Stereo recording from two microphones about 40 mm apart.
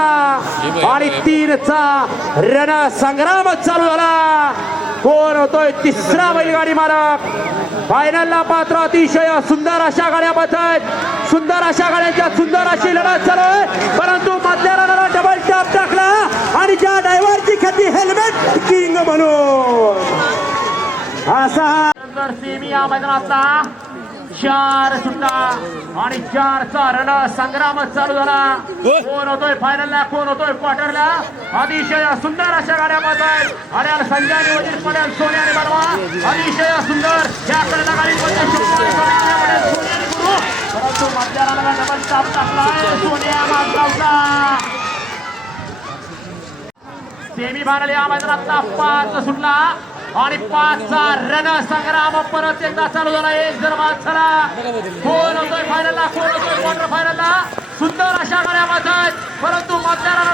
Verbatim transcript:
आणि तीनचा रणसंग्राम चालू झाला. कोण होतोय तिसरा बैलगाडी मालक. फायनलला पात्र अतिशय सुंदर अशा गाड्या बसत, सुंदर अशा गाड्यांच्या सुंदर अशी लढत चालू आहे. परंतु मधल्या रनाला डबल टॅप टाकला आणि ज्या ड्रायव्हरची ख्याती हेल्मेट किंग म्हणून असा सेमी या मैदानातला चार सुट्टा आणि चारचा रण संग्राम चालू झाला. कोण होतोय फायनलला, कोण होतोय क्वार्टरला. अतिशय सुंदर अशा गाड्या पाहतायत. आणि संजय वजीर पटेल सोन्याने बनवा अतिशय सुंदर या कडेला गाडी परंतु मधल्या रनाला डबल टॅप टाकलाय सोन्या माजगावचा. सेमी फायनल या मैदानातला पाच सुटला आणि पाचचा रणसंग्राम परत एकदा चालू झाला. एक जर बाद झाला. कोण होतोय फायनलला, कोण होतोय क्वार्टर फायनलला. सुंदर अशा गाड्या वाजत परंतु मधल्या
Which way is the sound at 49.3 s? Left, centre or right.
Centre.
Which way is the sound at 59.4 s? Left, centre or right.
Centre.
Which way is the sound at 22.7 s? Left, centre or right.
Centre.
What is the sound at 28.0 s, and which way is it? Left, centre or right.
A man's voice, right.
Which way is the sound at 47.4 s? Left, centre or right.
Centre.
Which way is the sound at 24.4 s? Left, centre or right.
Right.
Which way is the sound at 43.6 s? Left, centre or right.
Centre.